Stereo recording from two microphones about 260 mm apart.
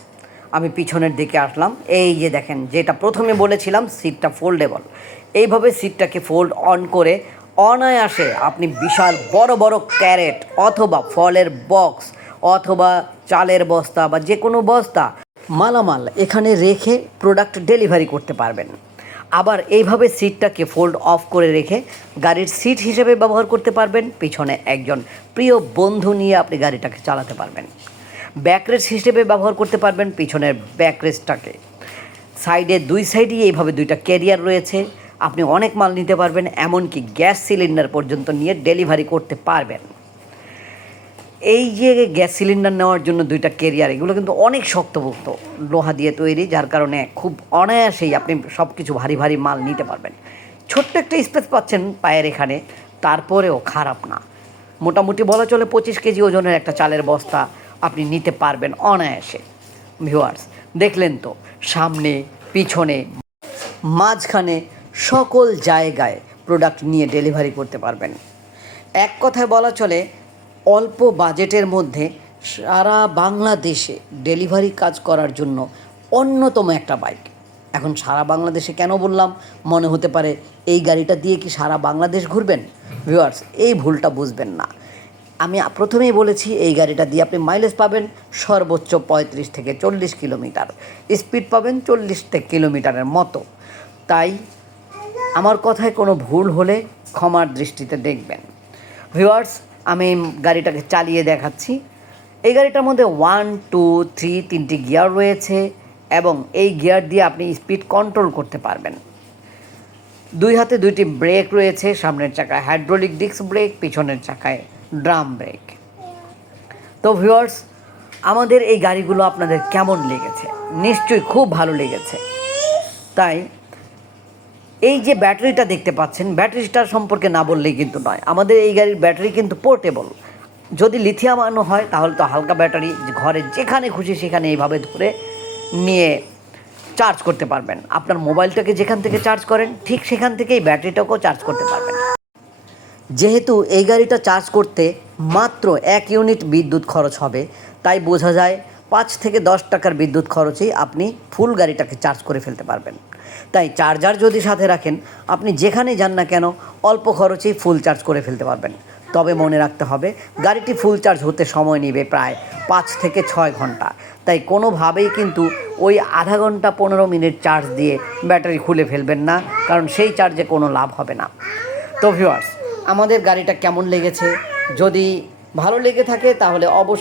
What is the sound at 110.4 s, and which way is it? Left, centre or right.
Speech, centre.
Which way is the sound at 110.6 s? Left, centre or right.
Centre.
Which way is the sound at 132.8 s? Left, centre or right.
Centre.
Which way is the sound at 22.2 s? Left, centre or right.
Centre.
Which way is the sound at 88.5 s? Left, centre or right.
Centre.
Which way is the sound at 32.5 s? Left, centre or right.
Centre.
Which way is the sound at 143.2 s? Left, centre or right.
Centre.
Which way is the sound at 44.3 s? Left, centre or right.
Centre.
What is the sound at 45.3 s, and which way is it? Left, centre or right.
Speech, centre.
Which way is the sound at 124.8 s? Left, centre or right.
Centre.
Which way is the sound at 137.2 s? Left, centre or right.
Centre.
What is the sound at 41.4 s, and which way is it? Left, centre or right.
A woman's voice, centre.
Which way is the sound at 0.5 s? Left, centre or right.
Centre.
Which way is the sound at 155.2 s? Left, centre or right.
Centre.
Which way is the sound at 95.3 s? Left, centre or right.
Centre.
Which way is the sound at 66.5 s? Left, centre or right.
Centre.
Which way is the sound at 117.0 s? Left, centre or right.
Centre.